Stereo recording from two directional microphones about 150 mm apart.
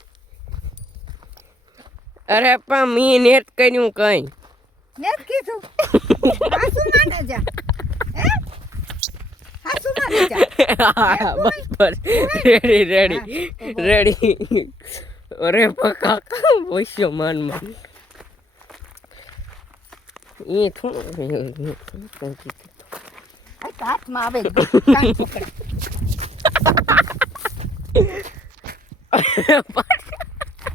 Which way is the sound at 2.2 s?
10° right (ahead or behind).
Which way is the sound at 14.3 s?
35° left (ahead or behind).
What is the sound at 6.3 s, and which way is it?
Speech, 5° right (ahead or behind).